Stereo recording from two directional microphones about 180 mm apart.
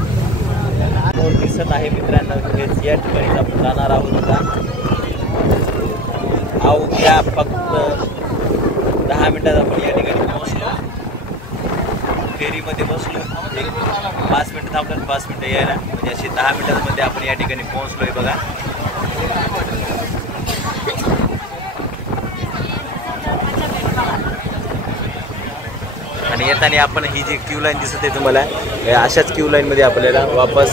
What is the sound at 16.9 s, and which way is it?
Speech, 5° right (ahead or behind).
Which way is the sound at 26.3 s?
5° right (ahead or behind).